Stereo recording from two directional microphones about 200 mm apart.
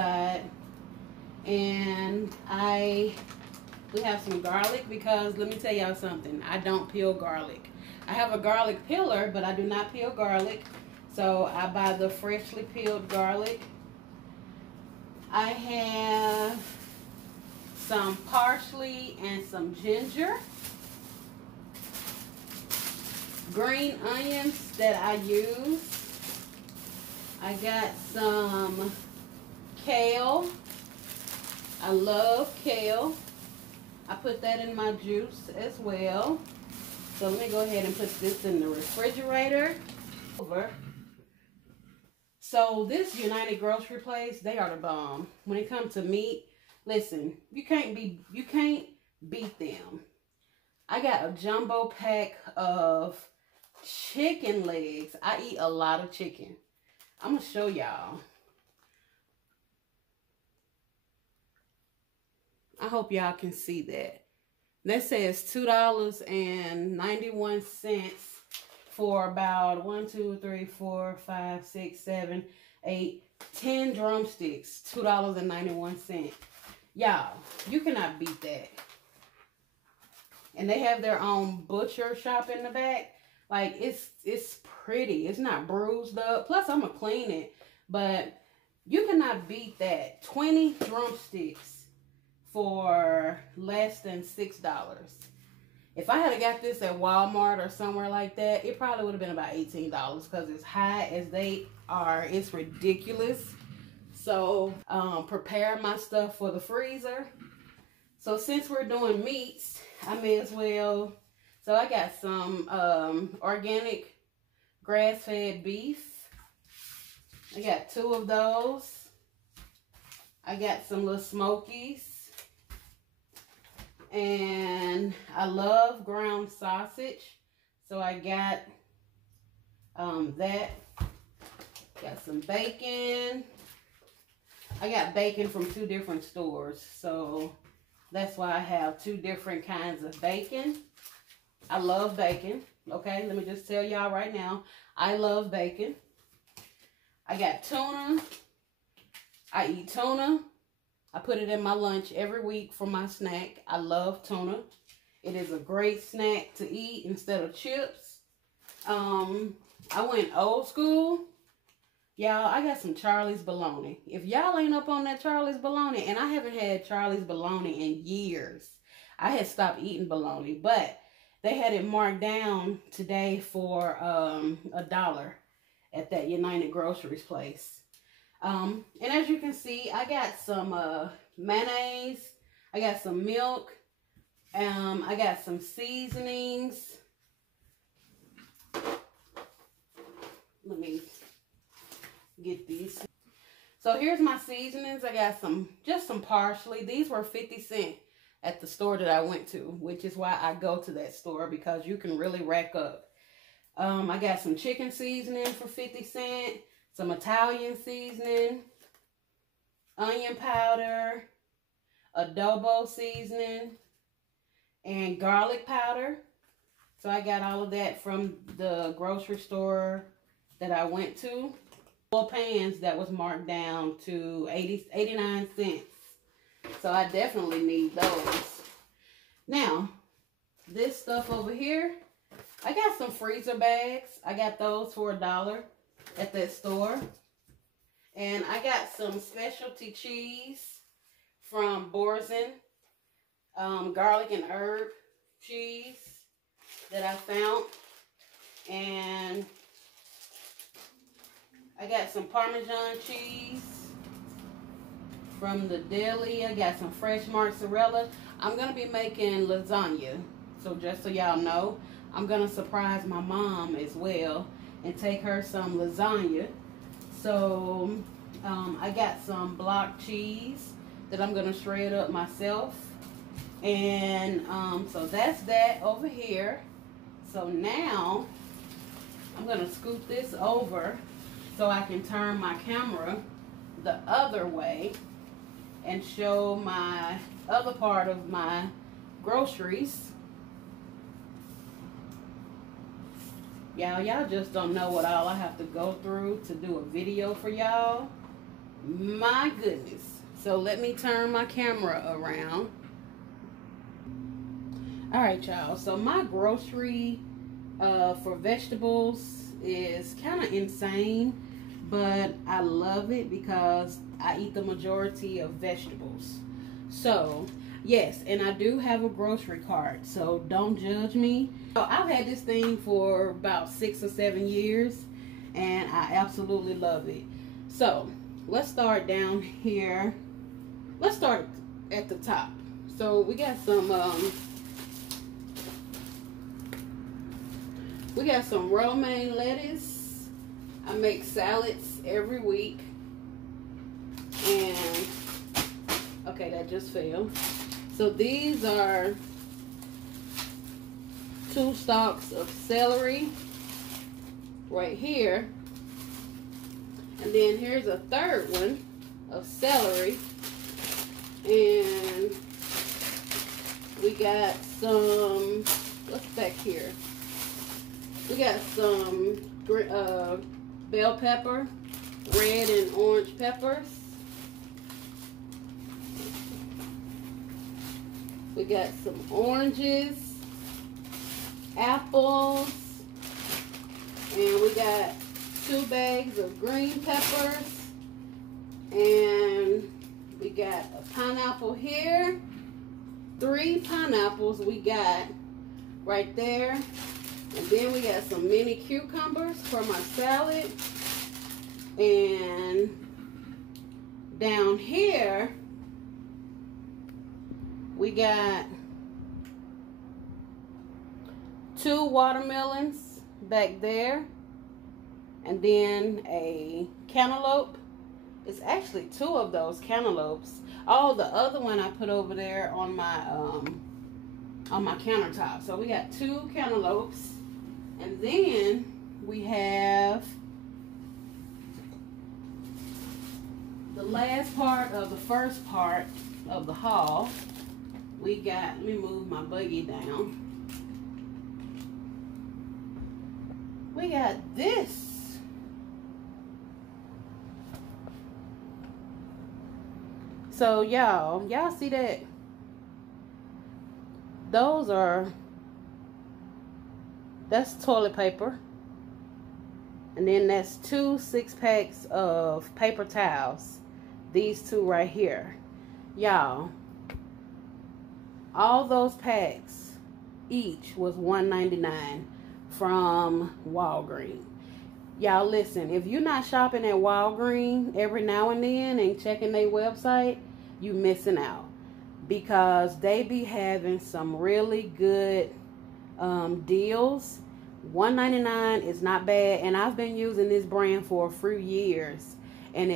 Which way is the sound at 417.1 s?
30° left (ahead or behind).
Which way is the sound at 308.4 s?
50° left (ahead or behind).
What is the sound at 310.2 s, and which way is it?
Speech, 50° left (ahead or behind).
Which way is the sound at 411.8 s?
25° left (ahead or behind).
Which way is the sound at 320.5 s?
45° left (ahead or behind).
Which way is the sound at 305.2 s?
50° left (ahead or behind).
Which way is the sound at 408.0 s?
50° left (ahead or behind).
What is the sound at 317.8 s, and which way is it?
Speech, 50° left (ahead or behind).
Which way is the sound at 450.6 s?
5° left (ahead or behind).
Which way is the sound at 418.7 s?
35° left (ahead or behind).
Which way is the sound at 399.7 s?
35° left (ahead or behind).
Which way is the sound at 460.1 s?
5° left (ahead or behind).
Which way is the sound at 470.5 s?
10° left (ahead or behind).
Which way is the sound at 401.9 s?
40° left (ahead or behind).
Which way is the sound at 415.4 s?
30° left (ahead or behind).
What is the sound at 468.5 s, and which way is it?
A woman's voice, 15° left (ahead or behind).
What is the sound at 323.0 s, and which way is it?
Speech, 50° left (ahead or behind).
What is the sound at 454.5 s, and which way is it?
Speech, centre (ahead or behind).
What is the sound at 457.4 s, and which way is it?
Speech, 5° left (ahead or behind).